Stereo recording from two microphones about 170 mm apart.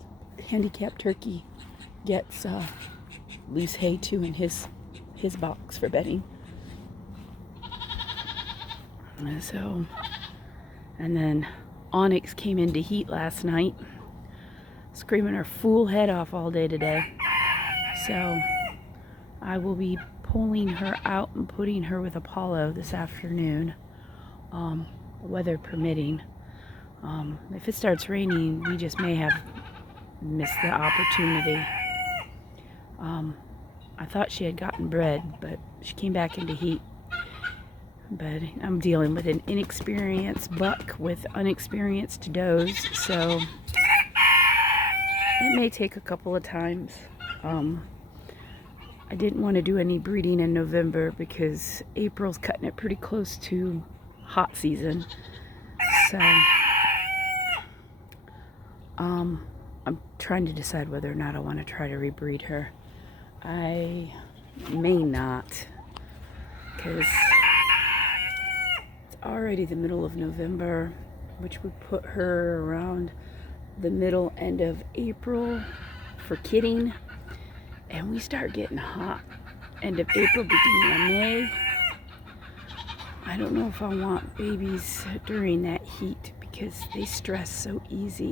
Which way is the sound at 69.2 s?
15° left (ahead or behind).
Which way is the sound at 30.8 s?
20° right (ahead or behind).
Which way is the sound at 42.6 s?
Centre (ahead or behind).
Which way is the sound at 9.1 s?
5° left (ahead or behind).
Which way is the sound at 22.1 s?
10° left (ahead or behind).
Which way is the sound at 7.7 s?
15° left (ahead or behind).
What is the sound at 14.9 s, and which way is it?
Speech, 5° left (ahead or behind).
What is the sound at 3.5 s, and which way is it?
Speech, 30° left (ahead or behind).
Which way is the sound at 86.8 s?
Centre (ahead or behind).